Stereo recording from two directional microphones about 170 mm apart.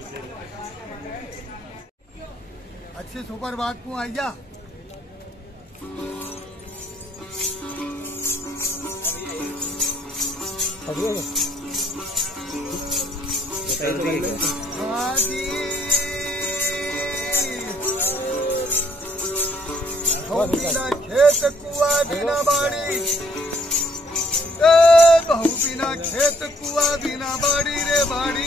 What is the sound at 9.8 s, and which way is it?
Music, centre (ahead or behind).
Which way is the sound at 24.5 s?
Centre (ahead or behind).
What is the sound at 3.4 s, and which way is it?
Speech, centre (ahead or behind).